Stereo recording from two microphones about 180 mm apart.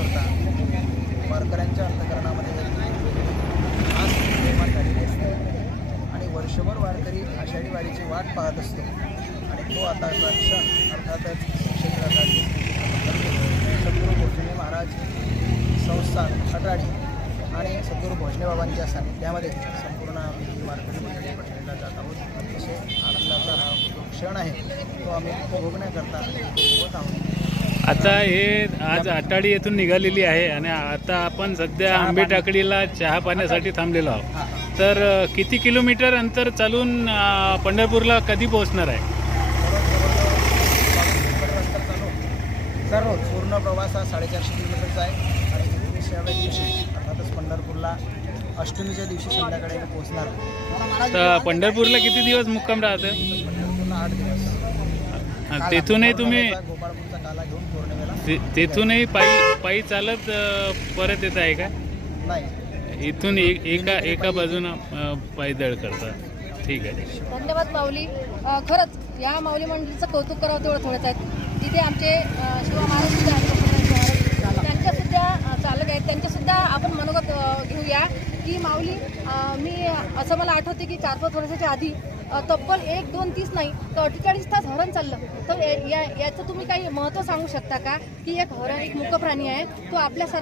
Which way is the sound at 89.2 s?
65° left (ahead or behind).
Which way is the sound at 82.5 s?
50° left (ahead or behind).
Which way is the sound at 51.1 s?
Centre (ahead or behind).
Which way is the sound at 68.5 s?
45° left (ahead or behind).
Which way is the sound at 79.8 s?
45° left (ahead or behind).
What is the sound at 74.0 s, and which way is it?
Vehicle, 70° left (ahead or behind).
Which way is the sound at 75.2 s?
35° left (ahead or behind).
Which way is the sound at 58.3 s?
Centre (ahead or behind).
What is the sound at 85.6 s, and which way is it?
Speech, 60° left (ahead or behind).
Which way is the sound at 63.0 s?
Centre (ahead or behind).